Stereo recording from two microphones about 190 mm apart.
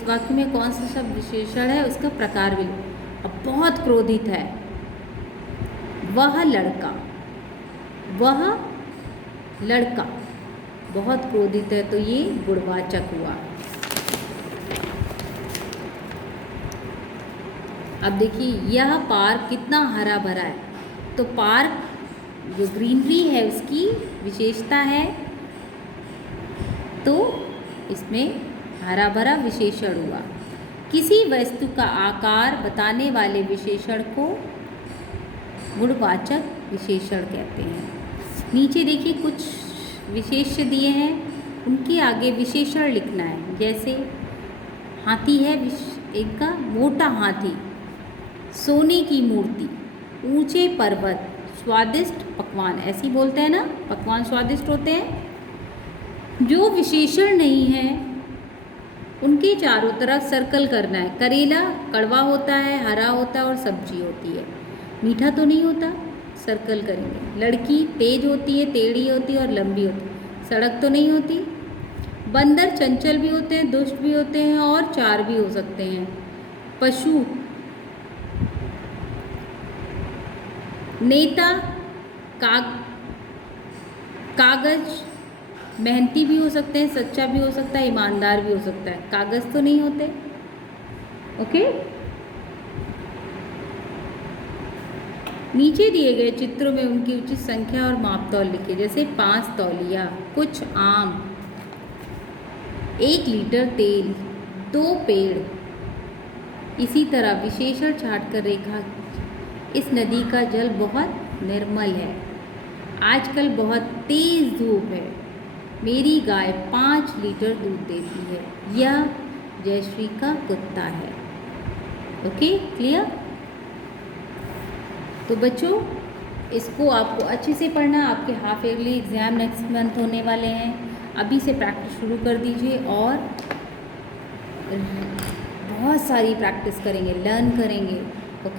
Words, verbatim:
वाक्य में कौन सा शब्द विशेषण है, उसका प्रकार भी लो। अब बहुत क्रोधित है, वह लड़का, वह लड़का बहुत क्रोधित है, तो ये गुणवाचक हुआ। अब देखिए यह पार्क कितना हरा भरा है, तो पार्क जो ग्रीनरी है उसकी विशेषता है, तो इसमें हरा भरा विशेषण हुआ। किसी वस्तु का आकार बताने वाले विशेषण को गुणवाचक विशेषण कहते हैं। नीचे देखिए कुछ विशेष्य दिए हैं, उनके आगे विशेषण लिखना है। जैसे हाथी है, एक का मोटा हाथी, सोने की मूर्ति, ऊंचे पर्वत, स्वादिष्ट पकवान, ऐसे ही बोलते हैं ना, पकवान स्वादिष्ट होते हैं। जो विशेषण नहीं है उनके चारों तरफ सर्कल करना है। करेला कड़वा होता है, हरा होता है और सब्जी होती है, मीठा तो नहीं होता, सर्कल करेंगे। लड़की तेज होती है, टेढ़ी होती है और लंबी होती है, सड़क तो नहीं होती। बंदर चंचल भी होते हैं, दुष्ट भी होते हैं और चार भी हो सकते हैं। पशु नेता का कागज मेहनती भी हो सकते हैं, सच्चा भी हो सकता है, ईमानदार भी हो सकता है, कागज तो नहीं होते। ओके, नीचे दिए गए चित्रों में उनकी उचित संख्या और मापतौल लिखे। जैसे पाँच तौलिया, कुछ आम, एक लीटर तेल, दो पेड़। इसी तरह विशेषण छांटकर रेखा, इस नदी का जल बहुत निर्मल है, आजकल बहुत तेज धूप है, मेरी गाय पाँच लीटर दूध देती है, यह जयश्री का कुत्ता है। Okay, clear? तो बच्चों इसको आपको अच्छे से पढ़ना, आपके half yearly exam next month होने वाले हैं, अभी से प्रैक्टिस शुरू कर दीजिए और बहुत सारी प्रैक्टिस करेंगे, लर्न करेंगे। ओके।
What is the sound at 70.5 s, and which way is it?
A woman's voice, 55° left (ahead or behind).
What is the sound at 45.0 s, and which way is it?
A woman's voice, 55° left (ahead or behind).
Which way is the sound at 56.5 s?
55° left (ahead or behind).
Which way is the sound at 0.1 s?
55° left (ahead or behind).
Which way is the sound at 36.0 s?
55° left (ahead or behind).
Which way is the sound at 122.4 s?
55° left (ahead or behind).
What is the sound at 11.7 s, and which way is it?
Speech, 55° left (ahead or behind).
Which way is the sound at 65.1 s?
55° left (ahead or behind).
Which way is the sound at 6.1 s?
55° left (ahead or behind).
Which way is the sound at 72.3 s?
55° left (ahead or behind).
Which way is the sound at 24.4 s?
60° left (ahead or behind).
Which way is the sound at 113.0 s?
55° left (ahead or behind).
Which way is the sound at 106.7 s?
55° left (ahead or behind).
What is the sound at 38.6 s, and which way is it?
A woman's voice, 55° left (ahead or behind).